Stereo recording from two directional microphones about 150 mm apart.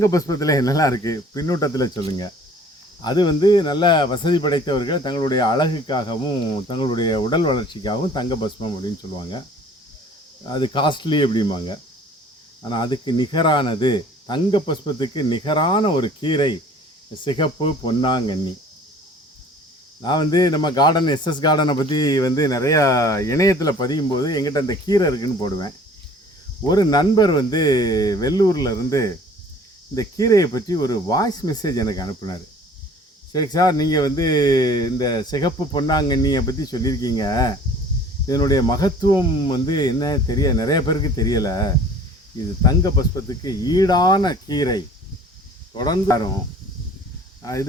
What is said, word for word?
புஷ்பத்தில் என்னெல்லாம் இருக்குது பின்னூட்டத்தில் சொல்லுங்கள். அது வந்து நல்ல வசதி படைத்தவர்கள் தங்களுடைய அழகுக்காகவும் தங்களுடைய உடல் வளர்ச்சிக்காகவும் தங்க பஸ்மம் அப்படின்னு சொல்லுவாங்க. அது காஸ்ட்லி அப்படிம்பாங்க. ஆனால் அதுக்கு நிகரானது, தங்க புஷ்பத்துக்கு நிகரான ஒரு கீரை சிகப்பு பொன்னாங்கண்ணி. நான் வந்து நம்ம கார்டன் எஸ்எஸ் கார்டனை பற்றி வந்து நிறையா இணையத்தில் பதியும் போது எங்கிட்ட அந்த கீரை இருக்குதுன்னு போடுவேன். ஒரு நண்பர் வந்து வெள்ளூரில் இருந்து இந்த கீரையை பற்றி ஒரு வாய்ஸ் மெசேஜ் எனக்கு அனுப்புனார். சரி சார், நீங்கள் வந்து இந்த சிகப்பு பொன்னாங்கண்ணியை பற்றி சொல்லியிருக்கீங்க, இதனுடைய மகத்துவம் வந்து என்ன தெரிய நிறைய பேருக்கு தெரியலை. இது தங்க புஷ்பத்துக்கு ஈடான கீரை, தொடர்ந்து வரும். இது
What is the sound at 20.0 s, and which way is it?
Speech, 30° left (ahead or behind).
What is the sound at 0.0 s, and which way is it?
Speech, 20° left (ahead or behind).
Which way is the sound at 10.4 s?
30° left (ahead or behind).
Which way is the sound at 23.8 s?
25° left (ahead or behind).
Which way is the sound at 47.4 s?
20° left (ahead or behind).